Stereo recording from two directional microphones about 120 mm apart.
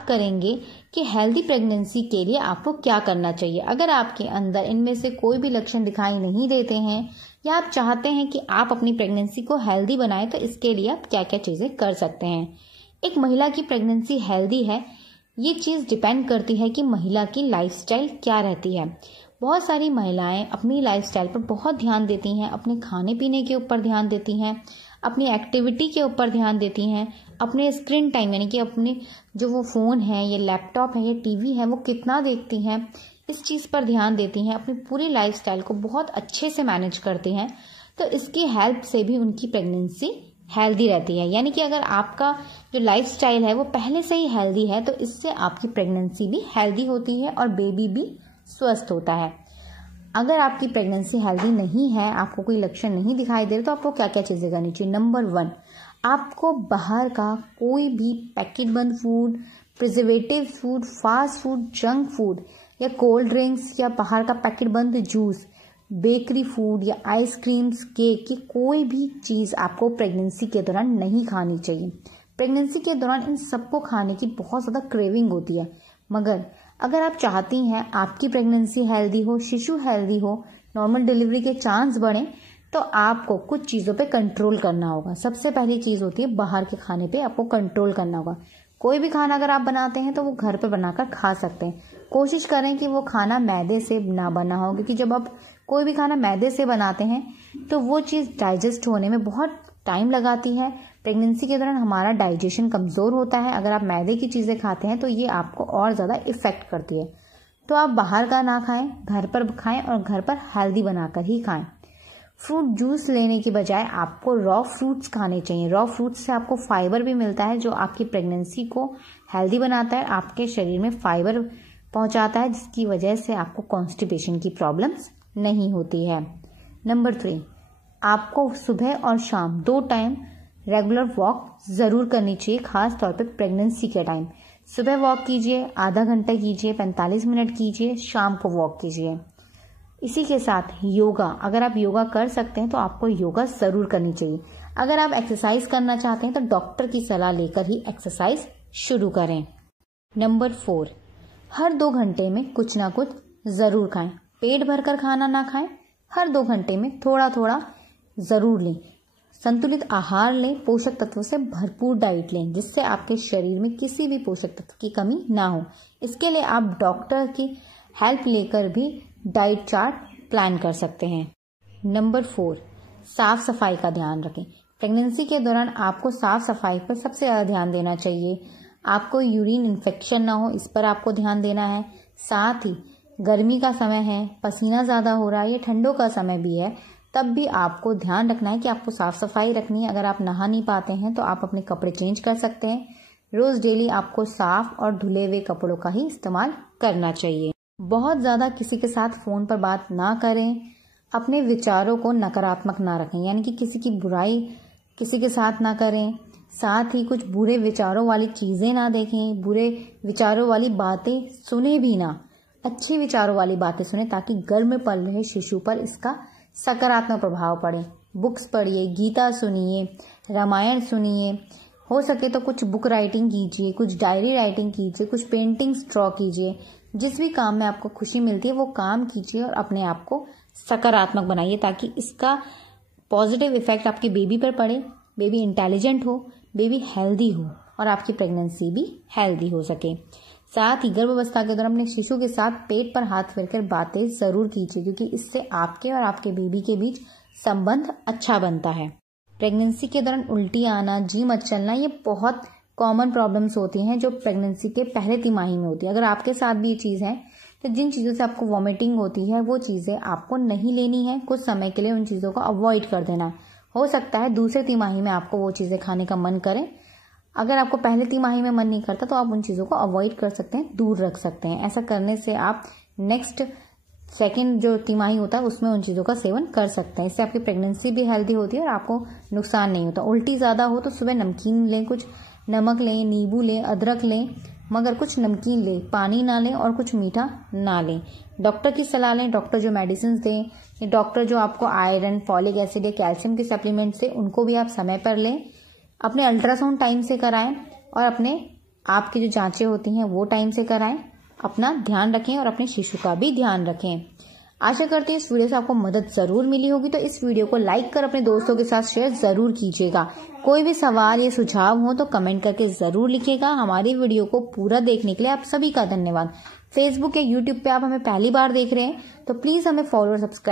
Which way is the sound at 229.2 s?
25° right (ahead or behind).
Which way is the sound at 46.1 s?
35° right (ahead or behind).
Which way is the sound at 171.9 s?
40° right (ahead or behind).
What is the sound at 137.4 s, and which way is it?
A woman's voice, 20° right (ahead or behind).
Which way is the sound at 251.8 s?
30° right (ahead or behind).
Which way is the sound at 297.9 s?
30° right (ahead or behind).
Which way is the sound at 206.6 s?
35° right (ahead or behind).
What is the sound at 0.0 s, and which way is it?
A woman's voice, 40° right (ahead or behind).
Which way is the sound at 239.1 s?
50° right (ahead or behind).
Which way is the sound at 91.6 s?
25° right (ahead or behind).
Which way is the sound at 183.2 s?
35° right (ahead or behind).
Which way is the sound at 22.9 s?
40° right (ahead or behind).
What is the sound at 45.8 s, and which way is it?
A woman's voice, 20° right (ahead or behind).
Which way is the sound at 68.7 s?
30° right (ahead or behind).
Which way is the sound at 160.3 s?
35° right (ahead or behind).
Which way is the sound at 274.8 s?
30° right (ahead or behind).